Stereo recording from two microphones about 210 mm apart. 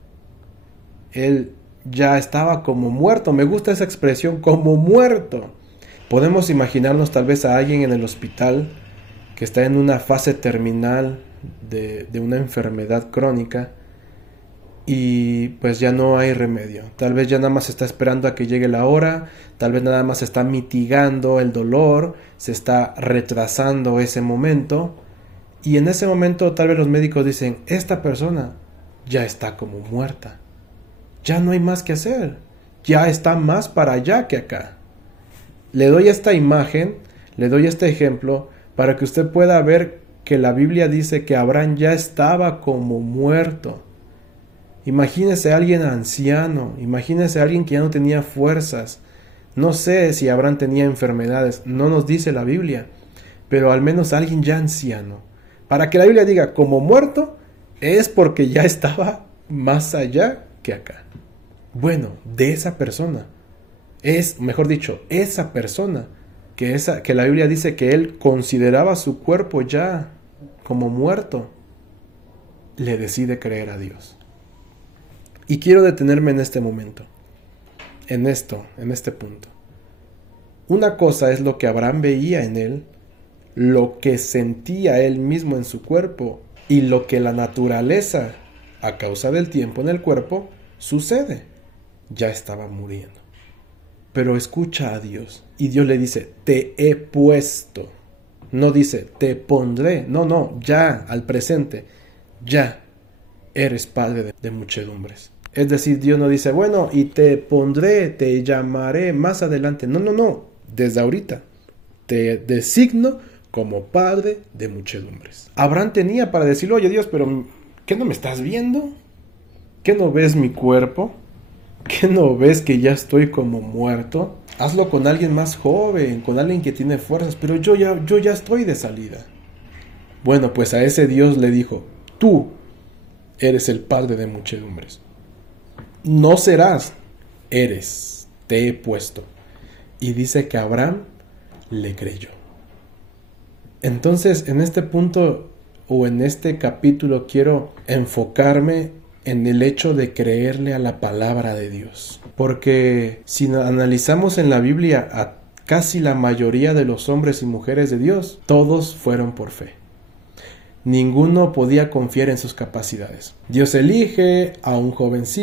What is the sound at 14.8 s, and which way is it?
Speech, 50° right (ahead or behind).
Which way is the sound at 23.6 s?
50° right (ahead or behind).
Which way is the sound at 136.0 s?
55° right (ahead or behind).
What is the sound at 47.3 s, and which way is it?
Speech, 55° right (ahead or behind).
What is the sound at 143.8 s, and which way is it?
Speech, 55° right (ahead or behind).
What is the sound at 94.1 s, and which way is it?
Speech, 55° right (ahead or behind).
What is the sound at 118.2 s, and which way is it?
Speech, 35° right (ahead or behind).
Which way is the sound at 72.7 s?
55° right (ahead or behind).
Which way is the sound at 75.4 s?
50° right (ahead or behind).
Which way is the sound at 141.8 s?
55° right (ahead or behind).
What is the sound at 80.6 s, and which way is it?
Speech, 55° right (ahead or behind).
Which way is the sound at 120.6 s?
25° right (ahead or behind).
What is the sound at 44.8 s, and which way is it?
Speech, 55° right (ahead or behind).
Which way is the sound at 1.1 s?
50° right (ahead or behind).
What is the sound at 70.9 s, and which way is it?
Speech, 55° right (ahead or behind).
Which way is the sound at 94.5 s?
55° right (ahead or behind).